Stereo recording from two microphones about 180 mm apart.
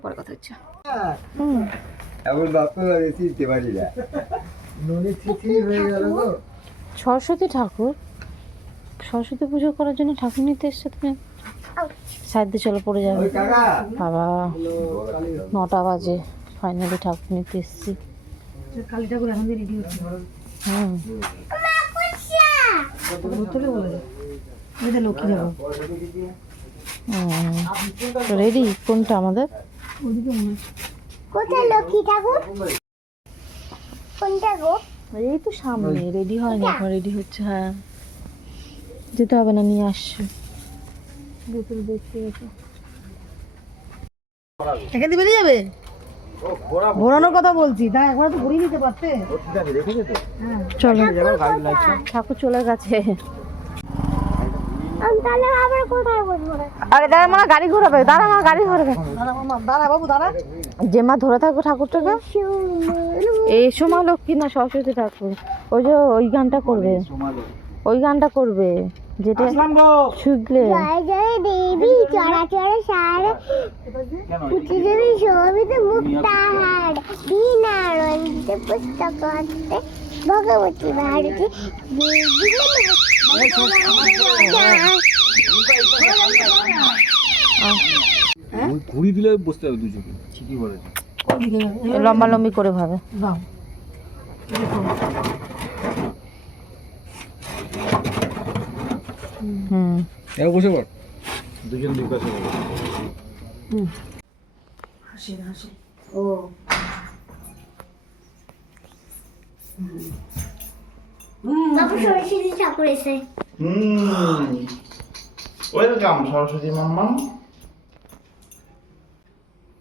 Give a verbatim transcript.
পরে কথা হচ্ছে। হুম এমন বাপু লাগেছি দিতে পারি না ননি চিঠি হয়ে গেল গো। সরস্বতী ঠাকুর সরস্বতী পুজো করার জন্য ঠাকুর নিতে এসেছে তুমি? সাইডে চলে পড়ে যাবে বাবা। নটা বাজে ফাইনালি ঠাকুর নিতে এসেছি। কালী ঠাকুর এখন রেডি হচ্ছে। হুম লক্ষ্মী যাবো রেডি। কোনটা আমাদের? কোথায় লক্ষ্মী ঠাকুর? কোনটা গো? এই তো সামনে। রেডি হয়নি এখন, রেডি হচ্ছে। হ্যাঁ যেতে হবে না, নিয়ে আসছি। ভেতরে দেখতে গেছে। এখান থেকে বেরিয়ে যাবে? ঘোরানোর কথা বলছি। তা একবার তো ঘুরিয়ে নিতে পারতে। চলো ঠাকুর চলে গেছে। আরে দাঁড়া মা, গাড়ি ঘোরাবে। দাঁড়া মা, গাড়ি ঘোরাবে। দাঁড়া বাবু দাঁড়া। যে মা ধরে থাকবো ঠাকুরটাকে। এই সময় লক্ষ্মী না সরস্বতী ঠাকুর। ওই যে ওই গানটা করবে, ওই গানটা করবে যেটা শুকলে দেবী চরাচর সার উঠে দেবী শোভিত মুক্তাহার বিনারঞ্জিত পুস্তক হস্তে ভগবতী ভারতী ঘুরি দিলে বসতে হবে দুজনে। ঠিকই বলেছে, লম্বা লম্বি করে ভাবে। হুম বসে পড় দুজন দুই পাশে। হুম হাসি হাসি। ও বাবু সরস্বতী ঠাকুর এসে। হুম ওয়েলকাম সরস্বতী মাম্মা।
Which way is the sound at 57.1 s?
10° left (ahead or behind).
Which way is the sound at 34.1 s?
Centre (ahead or behind).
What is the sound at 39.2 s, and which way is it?
Speech, 60° left (ahead or behind).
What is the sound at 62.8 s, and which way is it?
Dog, 40° right (ahead or behind).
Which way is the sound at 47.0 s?
20° left (ahead or behind).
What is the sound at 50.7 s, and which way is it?
Speech, 60° left (ahead or behind).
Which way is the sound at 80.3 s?
20° right (ahead or behind).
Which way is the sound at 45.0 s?
20° right (ahead or behind).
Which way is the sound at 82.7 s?
20° left (ahead or behind).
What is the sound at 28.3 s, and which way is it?
Speech, 10° left (ahead or behind).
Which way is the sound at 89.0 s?
70° left (ahead or behind).